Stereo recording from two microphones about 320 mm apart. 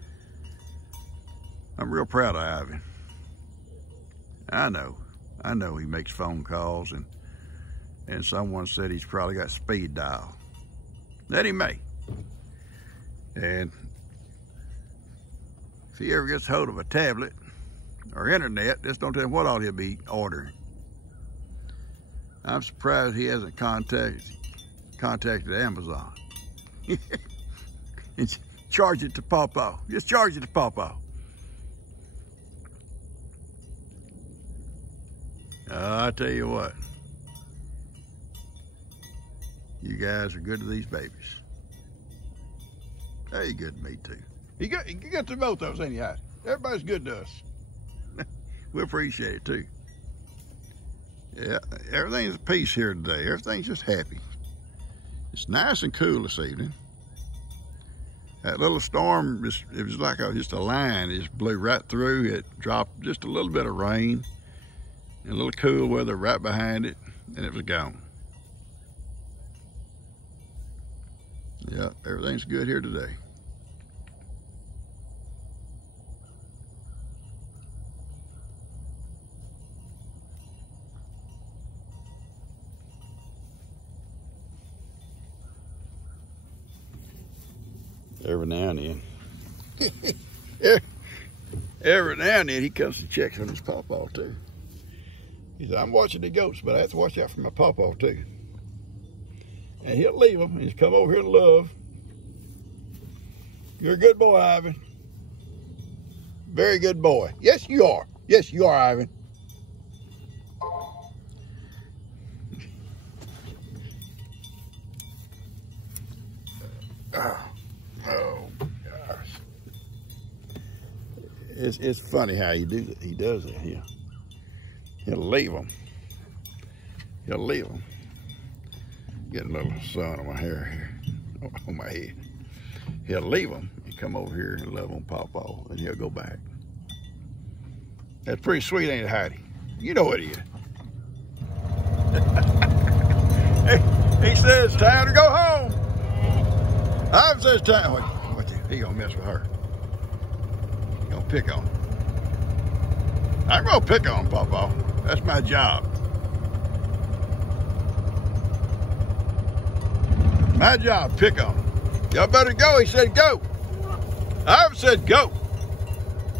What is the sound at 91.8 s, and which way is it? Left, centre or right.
Speech, centre.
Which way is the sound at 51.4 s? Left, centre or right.
Centre.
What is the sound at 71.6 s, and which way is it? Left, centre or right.
Speech, centre.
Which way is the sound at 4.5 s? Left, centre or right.
Centre.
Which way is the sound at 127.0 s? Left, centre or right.
Centre.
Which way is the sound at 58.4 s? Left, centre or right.
Centre.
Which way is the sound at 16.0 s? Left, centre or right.
Centre.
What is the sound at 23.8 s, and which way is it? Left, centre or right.
Speech, centre.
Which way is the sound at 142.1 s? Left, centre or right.
Centre.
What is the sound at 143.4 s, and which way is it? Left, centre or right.
Vehicle, centre.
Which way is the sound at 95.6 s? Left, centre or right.
Right.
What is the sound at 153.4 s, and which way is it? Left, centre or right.
Speech, centre.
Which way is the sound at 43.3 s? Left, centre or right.
Centre.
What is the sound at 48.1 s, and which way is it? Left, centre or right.
Speech, centre.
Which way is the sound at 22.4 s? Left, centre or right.
Centre.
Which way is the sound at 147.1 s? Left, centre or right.
Centre.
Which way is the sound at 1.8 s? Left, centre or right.
Centre.